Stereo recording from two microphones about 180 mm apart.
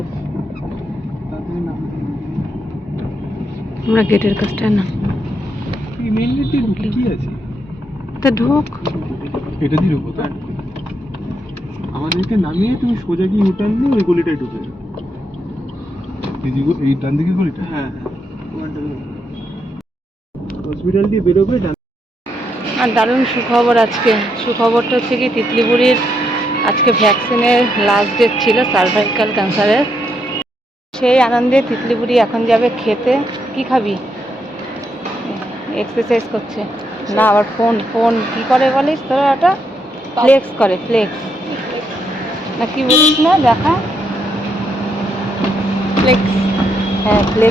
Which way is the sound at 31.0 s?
5° left (ahead or behind).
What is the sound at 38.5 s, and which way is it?
Speech, centre (ahead or behind).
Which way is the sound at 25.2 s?
Centre (ahead or behind).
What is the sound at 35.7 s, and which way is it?
Speech, 5° left (ahead or behind).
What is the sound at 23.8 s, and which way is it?
Speech, centre (ahead or behind).